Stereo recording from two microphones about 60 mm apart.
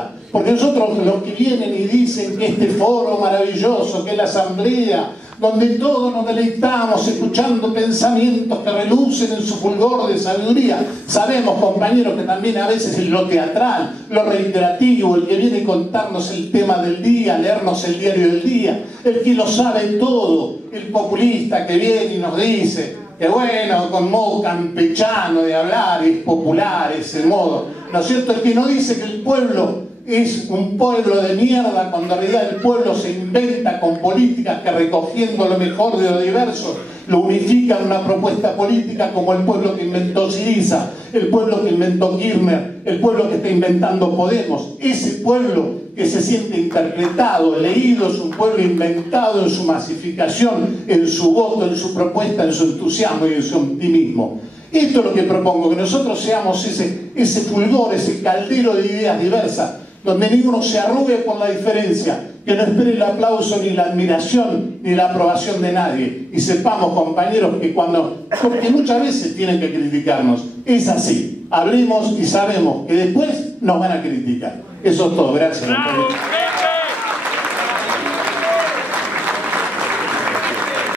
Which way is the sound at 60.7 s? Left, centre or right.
Left.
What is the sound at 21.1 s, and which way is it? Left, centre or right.
A man's voice, left.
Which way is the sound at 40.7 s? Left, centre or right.
Left.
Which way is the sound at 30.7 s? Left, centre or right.
Left.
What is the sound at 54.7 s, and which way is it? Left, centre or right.
A man's voice, left.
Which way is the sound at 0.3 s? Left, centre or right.
Left.